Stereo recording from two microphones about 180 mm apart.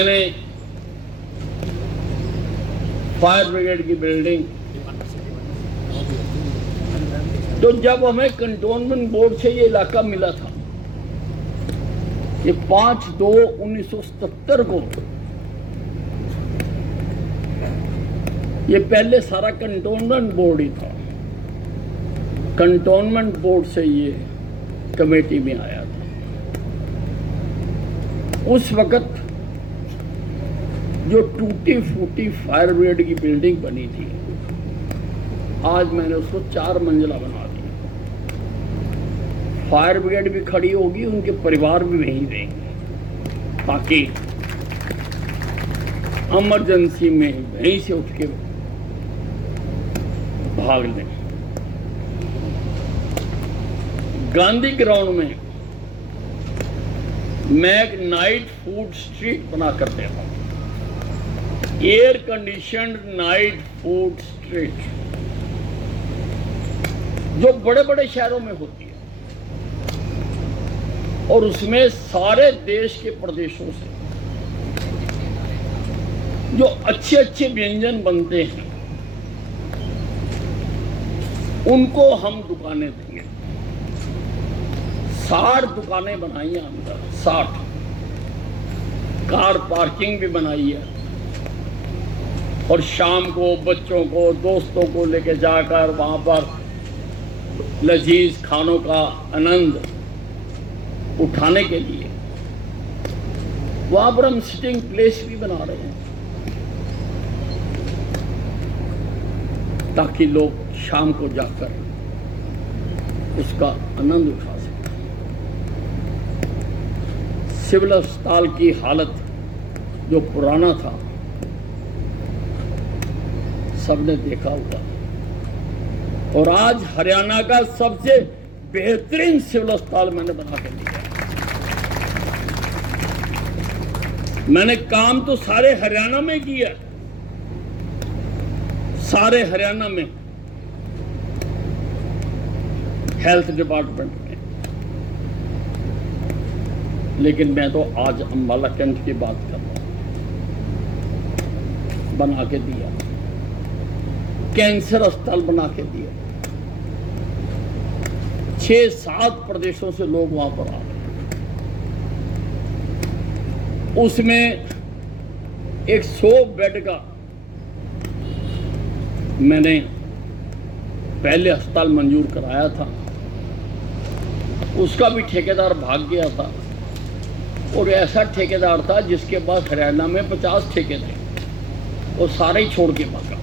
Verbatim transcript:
Fire brigade की building, तो जब हमें कंटोनमेंट बोर्ड से ये इलाका मिला था, ये पांच दो उन्नीस सौ सतहत्तर को ये पहले सारा कंटोनमेंट बोर्ड ही था। कंटोनमेंट बोर्ड से ये कमेटी में आया था। उस वक्त जो टूटी फूटी फायर ब्रिगेड की बिल्डिंग बनी थी, आज मैंने उसको चार मंजिला बना दिया। फायर ब्रिगेड भी खड़ी होगी, उनके परिवार भी वहीं रहेंगे, ताकि इमरजेंसी में वहीं से उठ के भाग लें। गांधी ग्राउंड में मैं एक नाइट फूड स्ट्रीट बना कर दे रहा हूं, air conditioned night food street, जो बड़े बड़े शहरों में होती है, और उसमें सारे देश के प्रदेशों से जो अच्छे अच्छे व्यंजन बनते हैं उनको हम दुकानें देंगे। साठ दुकानें बनाई हैं अंदर, साठ। कार पार्किंग भी बनाई है, और शाम को बच्चों को, दोस्तों को लेके जाकर वहां पर लजीज खानों का आनंद उठाने के लिए वहां पर हम सिटिंग प्लेस भी बना रहे हैं, ताकि लोग शाम को जाकर उसका आनंद उठा सकें। सिविल अस्पताल की हालत जो पुराना था, सबने देखा होगा, और आज हरियाणा का सबसे बेहतरीन सिविल अस्पताल मैंने बना के दिया। मैंने काम तो सारे हरियाणा में किया, सारे हरियाणा में हेल्थ डिपार्टमेंट में, लेकिन मैं तो आज अंबाला कैंट की बात कर रहा हूं। बना के दिया, कैंसर अस्पताल बना के दिया, छह सात प्रदेशों से लोग वहां पर आ रहे हैं। उसमें एक सौ बेड का मैंने पहले अस्पताल मंजूर कराया था, उसका भी ठेकेदार भाग गया था, और ऐसा ठेकेदार था जिसके पास हरियाणा में पचास ठेके थे, वो सारे ही छोड़ के भागा।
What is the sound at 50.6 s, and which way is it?
A man's voice, 50° right (ahead or behind).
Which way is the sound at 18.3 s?
50° right (ahead or behind).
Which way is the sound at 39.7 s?
50° right (ahead or behind).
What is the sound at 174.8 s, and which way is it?
Speech, 40° right (ahead or behind).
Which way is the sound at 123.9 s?
55° right (ahead or behind).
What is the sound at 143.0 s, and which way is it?
A man's voice, 50° right (ahead or behind).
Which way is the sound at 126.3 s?
55° right (ahead or behind).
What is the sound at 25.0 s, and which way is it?
Speech, 55° right (ahead or behind).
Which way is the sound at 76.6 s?
40° right (ahead or behind).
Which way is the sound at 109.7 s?
55° right (ahead or behind).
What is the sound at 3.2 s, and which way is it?
A man's voice, 40° right (ahead or behind).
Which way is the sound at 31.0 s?
55° right (ahead or behind).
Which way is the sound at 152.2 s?
50° right (ahead or behind).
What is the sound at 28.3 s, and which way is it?
Speech, 55° right (ahead or behind).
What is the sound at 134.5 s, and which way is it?
A man's voice, 50° right (ahead or behind).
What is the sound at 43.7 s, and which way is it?
Speech, 50° right (ahead or behind).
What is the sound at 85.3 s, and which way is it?
Speech, 40° right (ahead or behind).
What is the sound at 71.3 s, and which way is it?
Speech, 40° right (ahead or behind).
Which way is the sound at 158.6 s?
55° right (ahead or behind).